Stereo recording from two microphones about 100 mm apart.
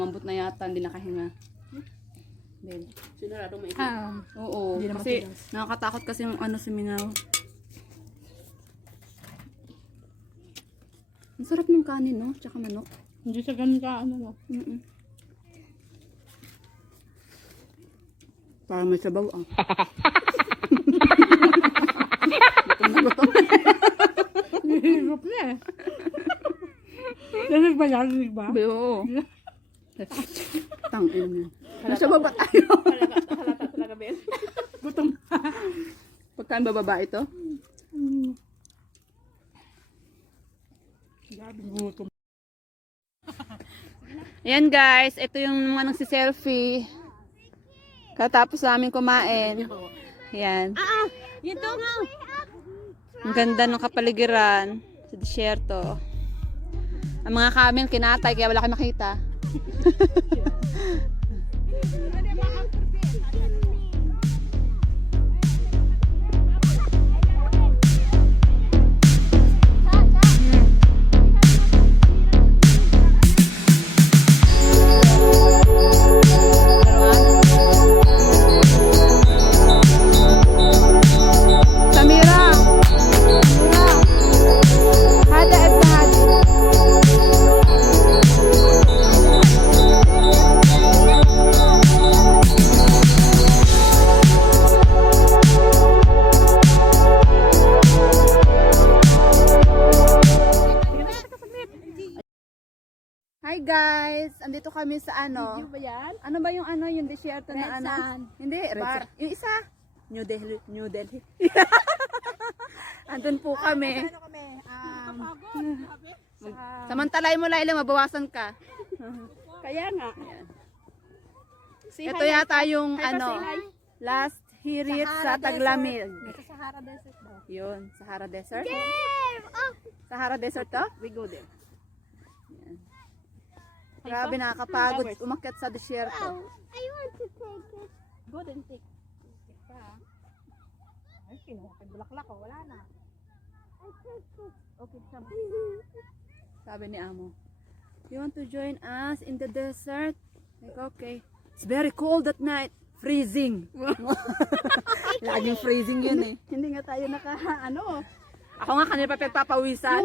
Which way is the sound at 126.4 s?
35° right (ahead or behind).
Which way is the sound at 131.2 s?
30° right (ahead or behind).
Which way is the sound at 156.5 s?
15° right (ahead or behind).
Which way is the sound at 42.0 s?
25° right (ahead or behind).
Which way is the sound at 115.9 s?
45° right (ahead or behind).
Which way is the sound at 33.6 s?
10° right (ahead or behind).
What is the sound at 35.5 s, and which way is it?
Laughter, 15° right (ahead or behind).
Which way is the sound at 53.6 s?
25° right (ahead or behind).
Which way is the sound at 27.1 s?
Centre (ahead or behind).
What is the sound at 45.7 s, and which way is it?
A woman's voice, 30° right (ahead or behind).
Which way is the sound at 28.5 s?
20° right (ahead or behind).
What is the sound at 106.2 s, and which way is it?
A woman's voice, 30° right (ahead or behind).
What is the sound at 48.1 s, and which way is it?
A woman's voice, 35° right (ahead or behind).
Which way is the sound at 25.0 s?
20° right (ahead or behind).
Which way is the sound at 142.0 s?
25° right (ahead or behind).